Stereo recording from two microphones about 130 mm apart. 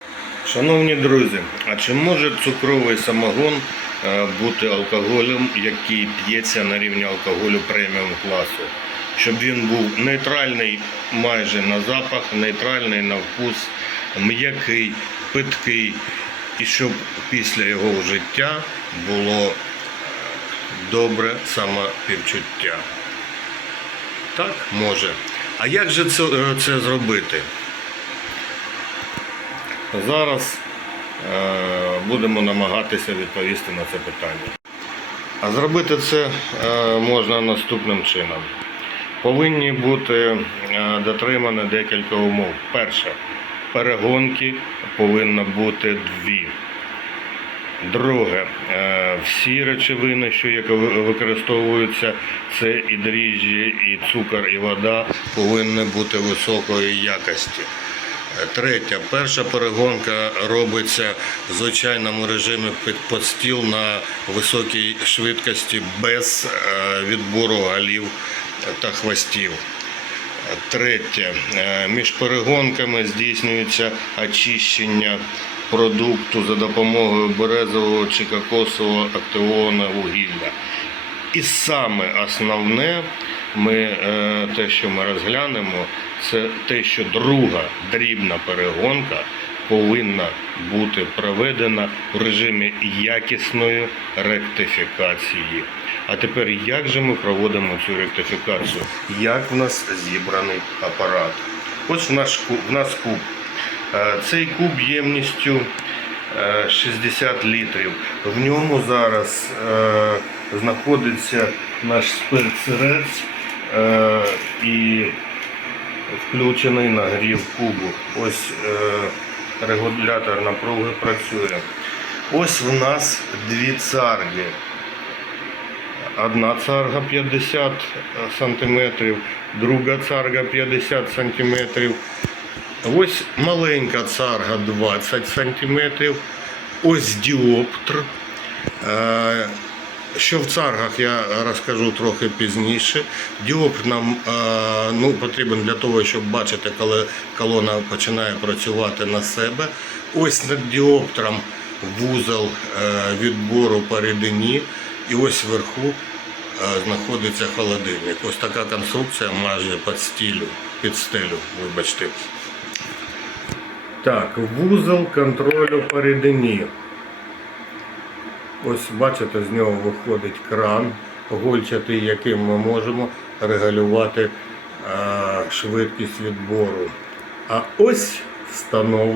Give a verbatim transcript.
Шановні друзі, а чи може цукровий самогон бути алкоголем, який п'ється на рівні алкоголю преміум класу? Щоб він був нейтральний майже на запах, нейтральний на вкус, м'який, питкий, і щоб після його вжиття було добре самопідчуття. Так, може. А як же це, це зробити? Зараз е, будемо намагатися відповісти на це питання. А зробити це е, можна наступним чином. Повинні бути е, дотримані декілька умов. Перше, перегонки повинно бути дві. Друге, е, всі речовини, що використовуються, це і дріжджі, і цукор, і вода, повинні бути високої якості. Третє, перша перегонка робиться в звичайному режимі під стіл на високій швидкості без відбору голів та хвостів. Третє, між перегонками здійснюється очищення продукту за допомогою березового чи кокосового активованого вугілля. І саме основне, ми, те, що ми розглянемо, це те, що друга дрібна перегонка повинна бути проведена в режимі якісної ректифікації. А тепер як же ми проводимо цю ректифікацію? Як в нас зібраний апарат? Ось в нас куб. В нас куб. Цей куб ємністю шістдесят літрів. В ньому зараз знаходиться наш спирт-сирець і включений нагрів кубу. Ось регулятор напруги працює. Ось в нас дві царги. Одна царга п'ятдесят сантиметрів, друга царга п'ятдесят сантиметрів. Ось маленька царга двадцять сантиметрів. Ось діоптр. Що в царгах, я розкажу трохи пізніше. Діоптр нам ну, потрібен для того, щоб бачити, коли колона починає працювати на себе. Ось над діоптром вузол відбору по рідині. І ось вверху знаходиться холодильник. Ось така конструкція майже під стілю, під стелю, вибачте. Так, вузол контролю по рідині. Ось бачите, з нього виходить кран гольчатий, яким ми можемо регулювати швидкість відбору. А ось встановлено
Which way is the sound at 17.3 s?
20° left (ahead or behind).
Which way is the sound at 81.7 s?
30° left (ahead or behind).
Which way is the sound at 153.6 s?
15° left (ahead or behind).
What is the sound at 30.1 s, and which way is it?
Speech, 10° left (ahead or behind).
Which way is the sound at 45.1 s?
25° left (ahead or behind).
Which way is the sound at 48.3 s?
35° left (ahead or behind).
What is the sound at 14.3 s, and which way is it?
Speech, 10° left (ahead or behind).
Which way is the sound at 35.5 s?
15° left (ahead or behind).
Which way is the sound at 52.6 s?
35° left (ahead or behind).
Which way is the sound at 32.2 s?
Centre (ahead or behind).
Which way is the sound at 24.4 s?
25° left (ahead or behind).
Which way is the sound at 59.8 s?
25° left (ahead or behind).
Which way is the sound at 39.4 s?
25° left (ahead or behind).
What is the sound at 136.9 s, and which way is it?
Speech, 15° left (ahead or behind).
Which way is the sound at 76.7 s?
20° left (ahead or behind).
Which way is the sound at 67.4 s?
35° left (ahead or behind).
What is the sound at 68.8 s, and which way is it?
Speech, 35° left (ahead or behind).